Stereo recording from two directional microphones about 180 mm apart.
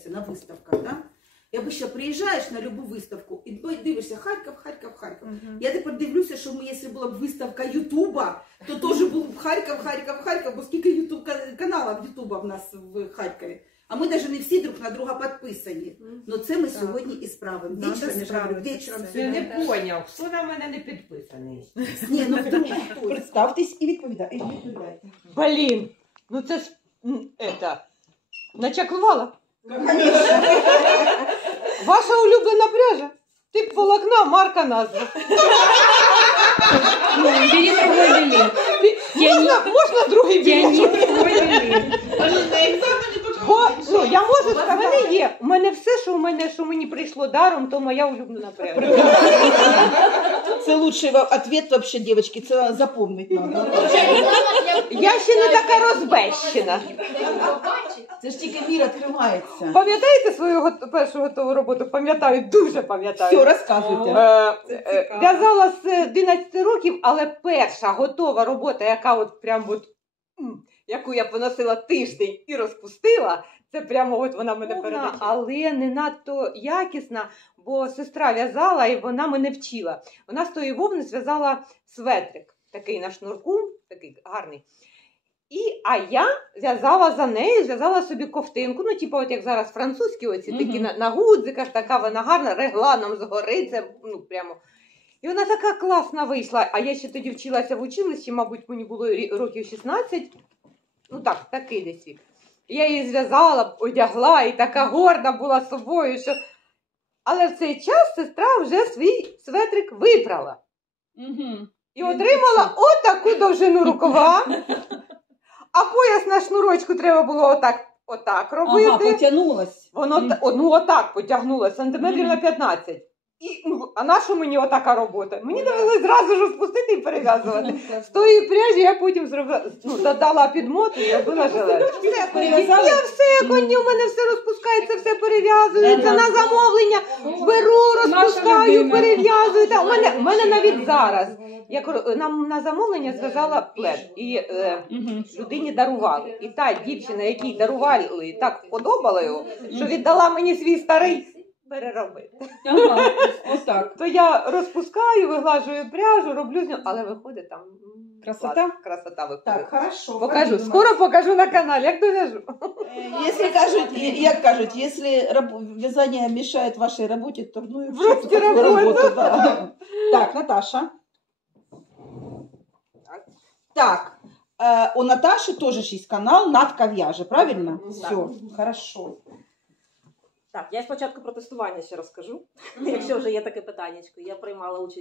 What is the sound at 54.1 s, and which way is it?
Speech, 35° right (ahead or behind).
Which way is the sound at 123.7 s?
5° left (ahead or behind).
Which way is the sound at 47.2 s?
5° left (ahead or behind).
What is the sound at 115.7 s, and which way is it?
A child's voice, 5° left (ahead or behind).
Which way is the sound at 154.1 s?
5° left (ahead or behind).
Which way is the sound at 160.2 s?
5° left (ahead or behind).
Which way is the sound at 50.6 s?
40° left (ahead or behind).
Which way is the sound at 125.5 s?
25° left (ahead or behind).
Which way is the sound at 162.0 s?
5° left (ahead or behind).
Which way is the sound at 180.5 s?
15° left (ahead or behind).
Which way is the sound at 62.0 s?
5° left (ahead or behind).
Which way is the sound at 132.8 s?
5° left (ahead or behind).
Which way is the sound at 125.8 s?
5° left (ahead or behind).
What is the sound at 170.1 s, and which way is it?
Speech, 30° left (ahead or behind).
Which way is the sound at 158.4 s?
5° left (ahead or behind).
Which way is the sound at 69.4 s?
10° left (ahead or behind).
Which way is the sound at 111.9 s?
5° left (ahead or behind).